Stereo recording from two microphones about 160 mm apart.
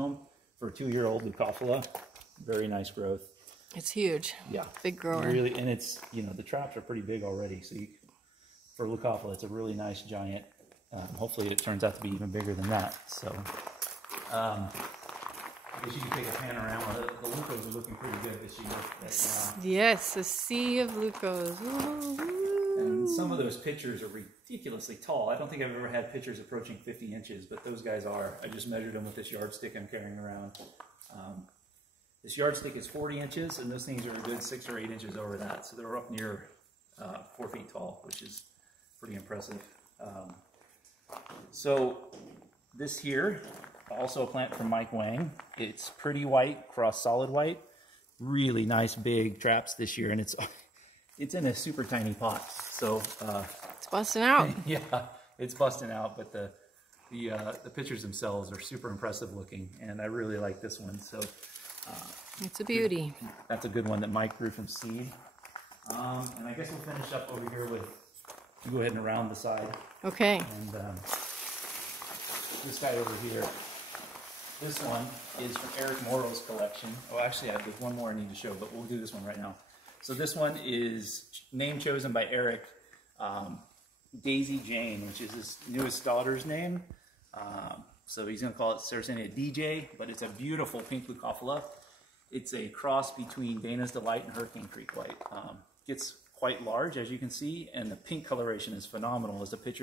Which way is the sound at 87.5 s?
65° left (ahead or behind).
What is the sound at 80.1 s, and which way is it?
Speech, 30° left (ahead or behind).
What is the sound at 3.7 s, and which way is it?
Speech, 5° right (ahead or behind).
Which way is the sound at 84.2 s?
40° left (ahead or behind).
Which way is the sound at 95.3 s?
25° left (ahead or behind).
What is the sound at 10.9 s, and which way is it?
Speech, 40° right (ahead or behind).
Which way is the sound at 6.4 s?
35° right (ahead or behind).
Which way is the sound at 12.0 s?
15° right (ahead or behind).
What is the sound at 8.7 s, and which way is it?
Speech, 35° right (ahead or behind).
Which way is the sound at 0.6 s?
35° right (ahead or behind).